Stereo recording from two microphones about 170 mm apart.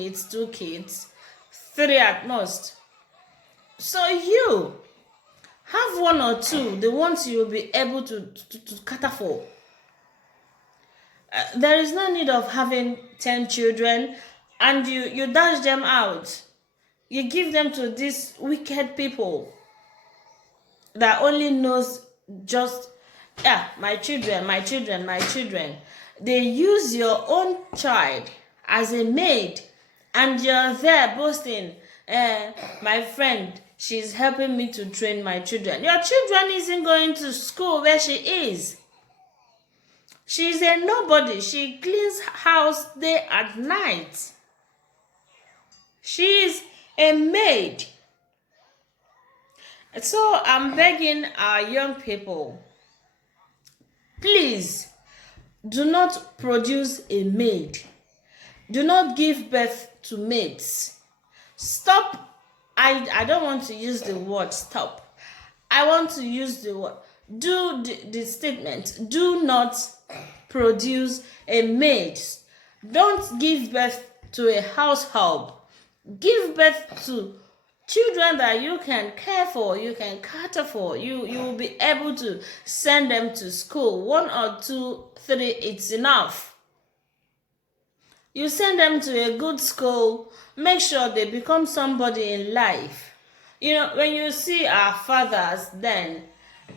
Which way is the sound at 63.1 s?
20° right (ahead or behind).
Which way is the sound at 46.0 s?
20° right (ahead or behind).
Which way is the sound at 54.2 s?
20° right (ahead or behind).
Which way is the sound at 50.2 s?
20° right (ahead or behind).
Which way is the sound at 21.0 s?
15° right (ahead or behind).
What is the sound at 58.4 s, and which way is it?
A woman's voice, 20° right (ahead or behind).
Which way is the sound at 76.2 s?
20° right (ahead or behind).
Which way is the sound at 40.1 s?
20° right (ahead or behind).